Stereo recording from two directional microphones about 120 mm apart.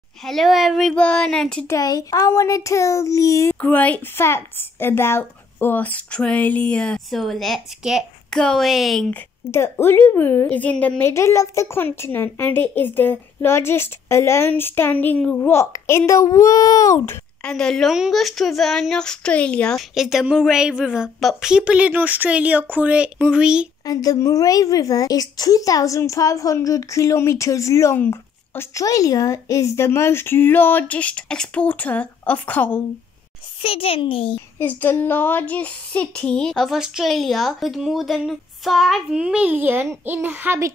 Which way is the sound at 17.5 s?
5° left (ahead or behind).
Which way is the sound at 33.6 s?
50° left (ahead or behind).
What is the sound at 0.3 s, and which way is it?
Speech, centre (ahead or behind).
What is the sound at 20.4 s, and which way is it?
Speech, 5° right (ahead or behind).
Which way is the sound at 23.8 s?
30° left (ahead or behind).